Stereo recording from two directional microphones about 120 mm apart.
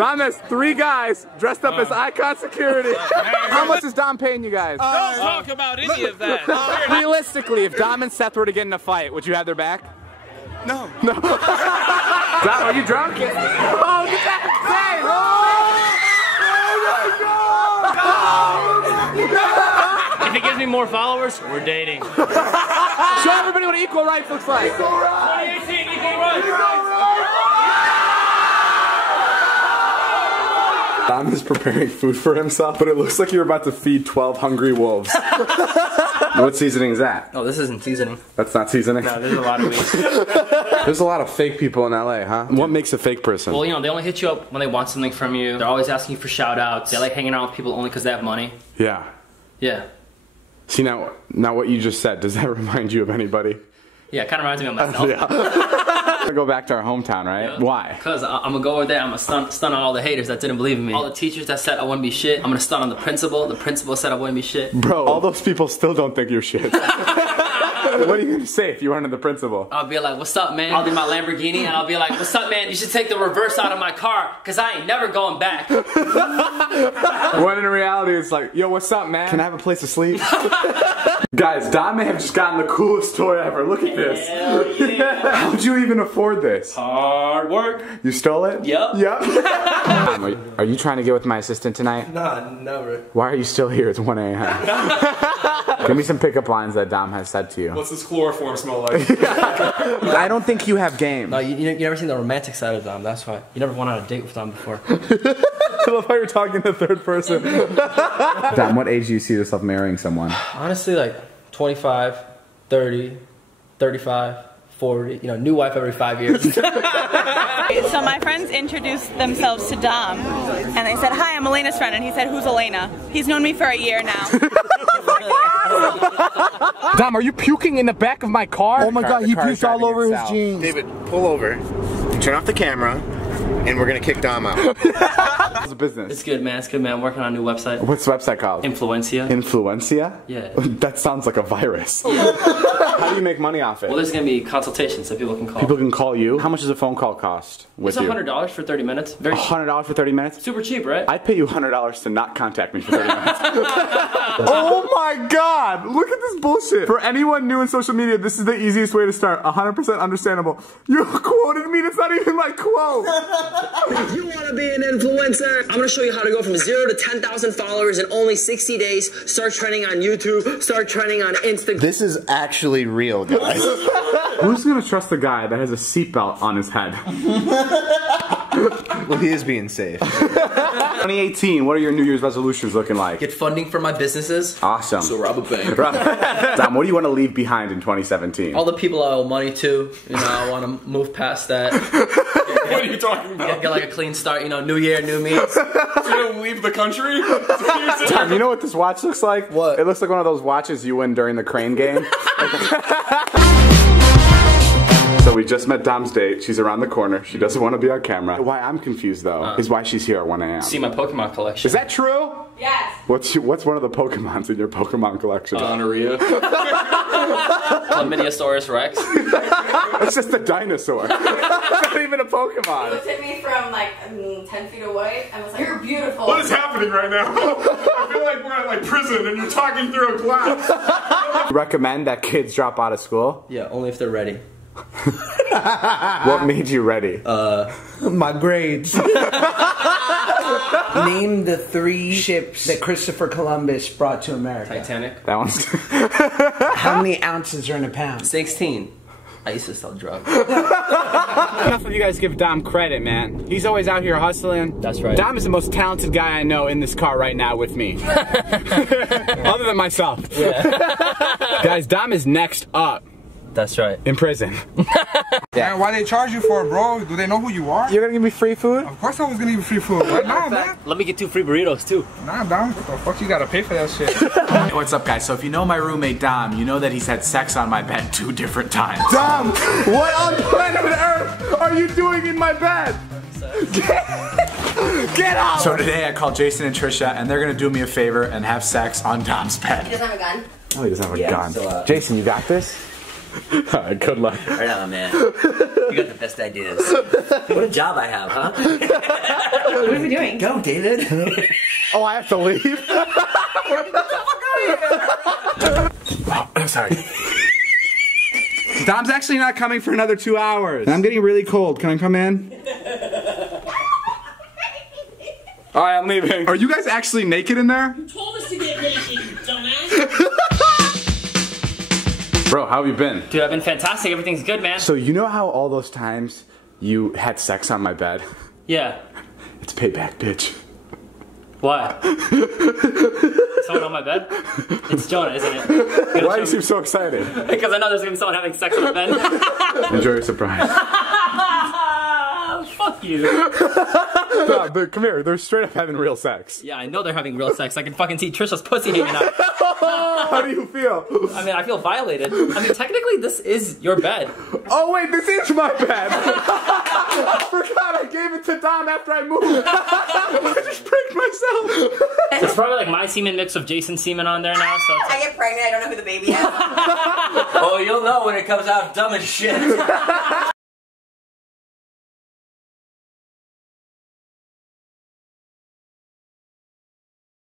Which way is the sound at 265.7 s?
5° left (ahead or behind).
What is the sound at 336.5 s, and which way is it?
Speech, 50° right (ahead or behind).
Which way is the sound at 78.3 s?
50° right (ahead or behind).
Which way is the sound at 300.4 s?
15° left (ahead or behind).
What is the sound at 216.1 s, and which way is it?
Speech, 50° right (ahead or behind).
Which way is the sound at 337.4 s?
Centre (ahead or behind).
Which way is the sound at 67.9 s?
50° right (ahead or behind).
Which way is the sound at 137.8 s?
30° right (ahead or behind).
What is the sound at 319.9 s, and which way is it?
Laughter, centre (ahead or behind).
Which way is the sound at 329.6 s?
45° right (ahead or behind).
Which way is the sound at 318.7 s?
15° left (ahead or behind).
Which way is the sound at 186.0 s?
Centre (ahead or behind).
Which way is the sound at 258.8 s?
15° left (ahead or behind).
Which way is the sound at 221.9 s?
15° right (ahead or behind).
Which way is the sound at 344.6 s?
35° right (ahead or behind).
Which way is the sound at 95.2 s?
10° right (ahead or behind).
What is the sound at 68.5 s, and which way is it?
Speech, 30° right (ahead or behind).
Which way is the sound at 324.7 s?
40° right (ahead or behind).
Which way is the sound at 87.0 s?
10° left (ahead or behind).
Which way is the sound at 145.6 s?
45° right (ahead or behind).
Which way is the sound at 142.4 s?
15° right (ahead or behind).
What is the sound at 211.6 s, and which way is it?
Speech, 50° right (ahead or behind).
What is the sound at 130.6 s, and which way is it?
A woman's voice, 15° right (ahead or behind).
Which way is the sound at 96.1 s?
30° left (ahead or behind).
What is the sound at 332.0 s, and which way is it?
Speech, 45° right (ahead or behind).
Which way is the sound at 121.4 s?
Centre (ahead or behind).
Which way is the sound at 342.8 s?
Centre (ahead or behind).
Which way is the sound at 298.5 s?
45° right (ahead or behind).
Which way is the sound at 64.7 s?
45° right (ahead or behind).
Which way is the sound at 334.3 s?
45° right (ahead or behind).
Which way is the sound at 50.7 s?
55° right (ahead or behind).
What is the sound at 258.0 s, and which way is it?
Speech, 15° right (ahead or behind).